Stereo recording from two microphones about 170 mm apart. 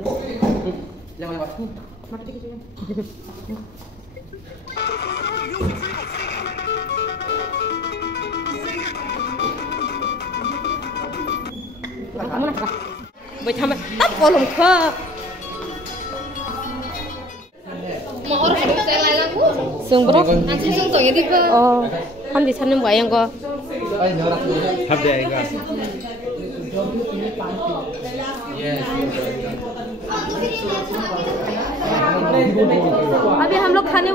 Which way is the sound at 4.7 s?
80° left.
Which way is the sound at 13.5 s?
5° right (ahead or behind).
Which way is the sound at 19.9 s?
30° right (ahead or behind).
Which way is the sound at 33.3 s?
10° left (ahead or behind).